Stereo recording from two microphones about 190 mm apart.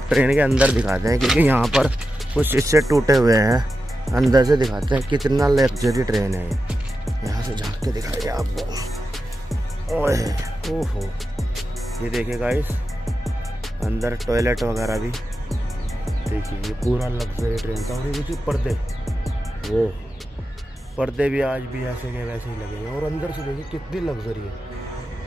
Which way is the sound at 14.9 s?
Centre (ahead or behind).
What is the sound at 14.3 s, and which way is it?
Speech, 15° right (ahead or behind).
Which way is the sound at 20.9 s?
5° right (ahead or behind).